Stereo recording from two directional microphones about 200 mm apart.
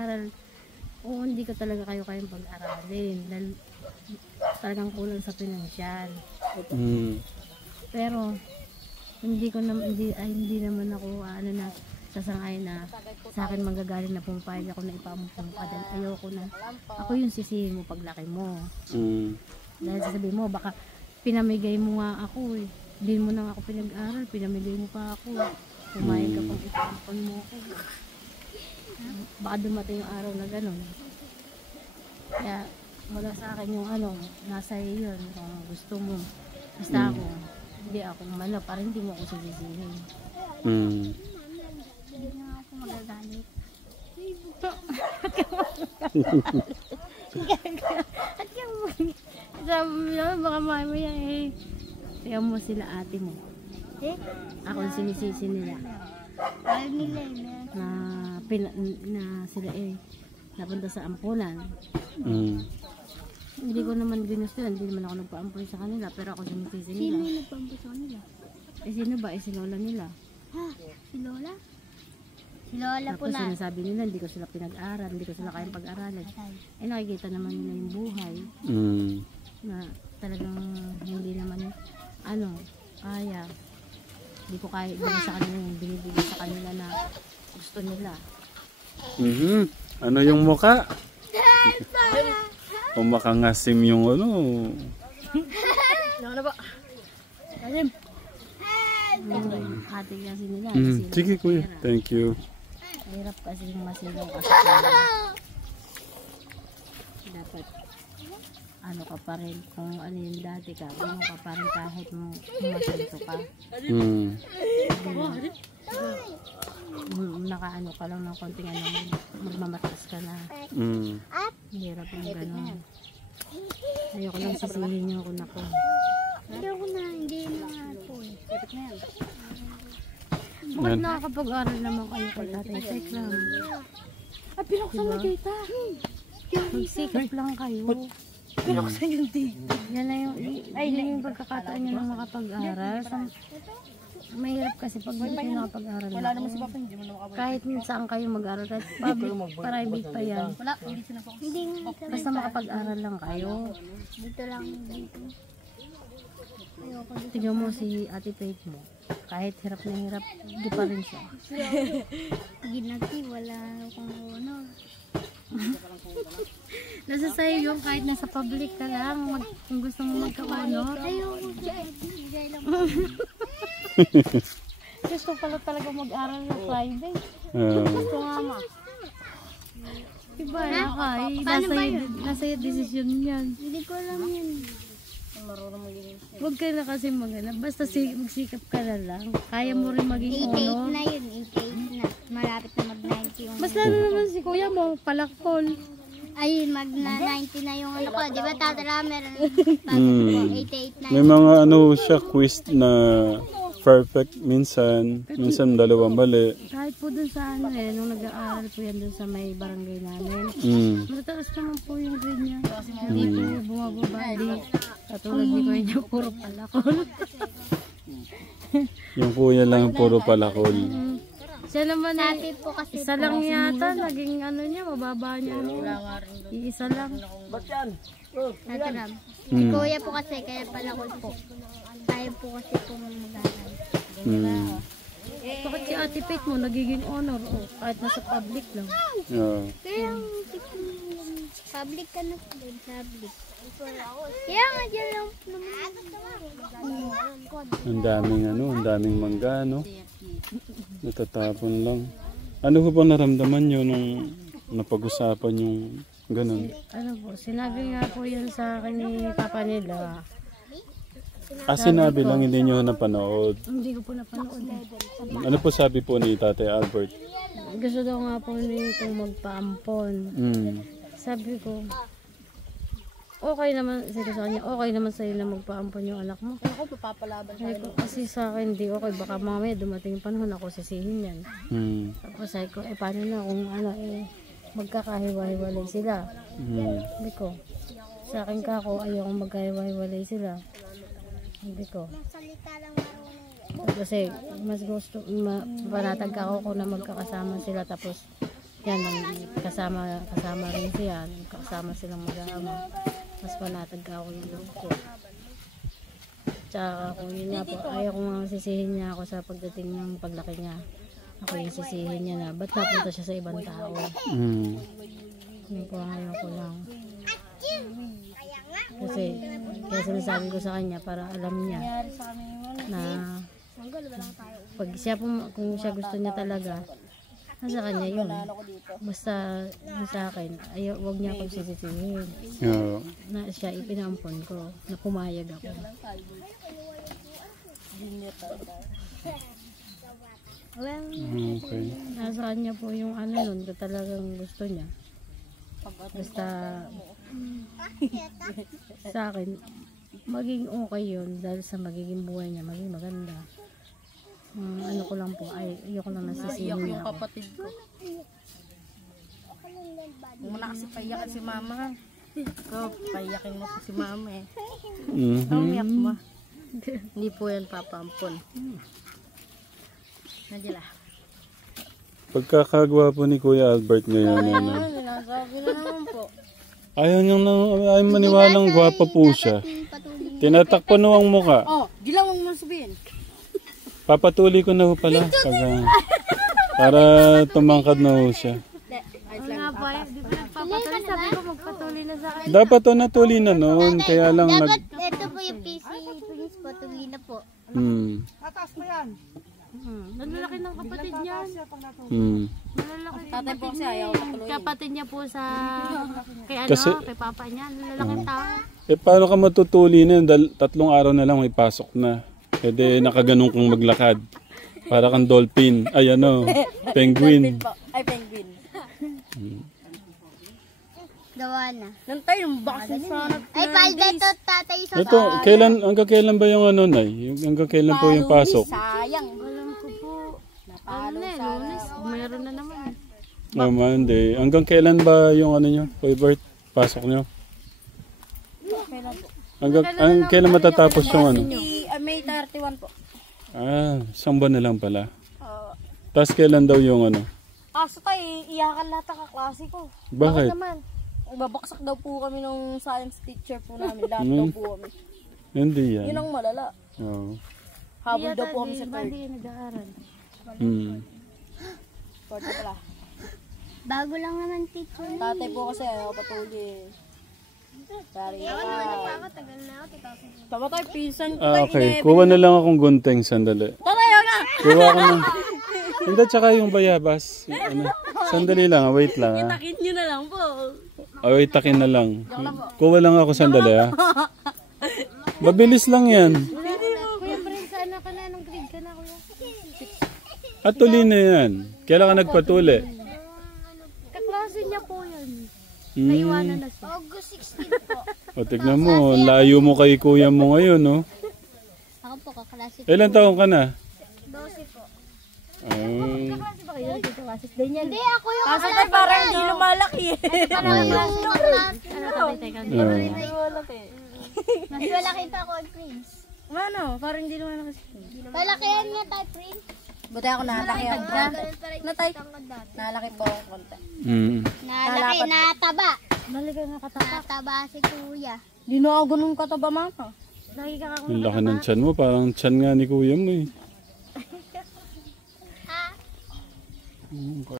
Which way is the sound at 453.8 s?
10° right (ahead or behind).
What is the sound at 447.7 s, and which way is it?
Speech, 10° left (ahead or behind).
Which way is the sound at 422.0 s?
10° left (ahead or behind).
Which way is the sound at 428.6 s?
20° left (ahead or behind).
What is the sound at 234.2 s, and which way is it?
Speech, 15° right (ahead or behind).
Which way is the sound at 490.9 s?
35° right (ahead or behind).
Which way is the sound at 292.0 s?
10° right (ahead or behind).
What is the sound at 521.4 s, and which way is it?
A woman's voice, 5° left (ahead or behind).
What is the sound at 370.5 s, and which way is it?
A woman's voice, 10° left (ahead or behind).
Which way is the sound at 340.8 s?
5° left (ahead or behind).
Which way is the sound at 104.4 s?
45° left (ahead or behind).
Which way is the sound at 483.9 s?
15° left (ahead or behind).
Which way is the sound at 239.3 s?
10° right (ahead or behind).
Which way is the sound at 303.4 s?
5° right (ahead or behind).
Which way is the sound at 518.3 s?
20° right (ahead or behind).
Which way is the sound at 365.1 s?
10° right (ahead or behind).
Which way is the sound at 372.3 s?
15° right (ahead or behind).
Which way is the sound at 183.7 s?
5° left (ahead or behind).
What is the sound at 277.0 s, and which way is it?
Speech, 15° left (ahead or behind).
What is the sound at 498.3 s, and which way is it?
A man's voice, 35° right (ahead or behind).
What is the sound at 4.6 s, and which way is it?
Speech, 10° right (ahead or behind).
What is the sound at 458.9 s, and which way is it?
A woman's voice, 10° right (ahead or behind).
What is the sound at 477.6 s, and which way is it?
Speech, 10° right (ahead or behind).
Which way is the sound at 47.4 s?
Centre (ahead or behind).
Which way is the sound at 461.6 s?
15° right (ahead or behind).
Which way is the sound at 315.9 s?
5° right (ahead or behind).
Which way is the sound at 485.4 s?
25° right (ahead or behind).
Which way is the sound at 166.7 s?
60° right (ahead or behind).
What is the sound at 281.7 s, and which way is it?
Speech, 25° right (ahead or behind).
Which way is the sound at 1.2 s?
5° right (ahead or behind).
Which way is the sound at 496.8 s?
5° left (ahead or behind).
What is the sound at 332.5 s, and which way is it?
Speech, 10° right (ahead or behind).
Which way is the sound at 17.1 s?
10° right (ahead or behind).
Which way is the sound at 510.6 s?
15° right (ahead or behind).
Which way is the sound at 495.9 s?
35° right (ahead or behind).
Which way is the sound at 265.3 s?
20° right (ahead or behind).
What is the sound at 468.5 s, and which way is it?
Speech, centre (ahead or behind).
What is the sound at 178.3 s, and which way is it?
A woman's voice, centre (ahead or behind).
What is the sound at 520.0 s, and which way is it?
A woman's voice, 15° left (ahead or behind).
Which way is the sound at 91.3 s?
45° left (ahead or behind).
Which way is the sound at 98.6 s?
50° left (ahead or behind).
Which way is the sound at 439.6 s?
25° right (ahead or behind).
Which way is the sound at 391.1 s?
10° right (ahead or behind).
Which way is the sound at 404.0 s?
5° right (ahead or behind).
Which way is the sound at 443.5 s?
30° right (ahead or behind).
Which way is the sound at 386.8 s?
25° right (ahead or behind).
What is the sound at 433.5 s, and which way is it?
Speech, 35° right (ahead or behind).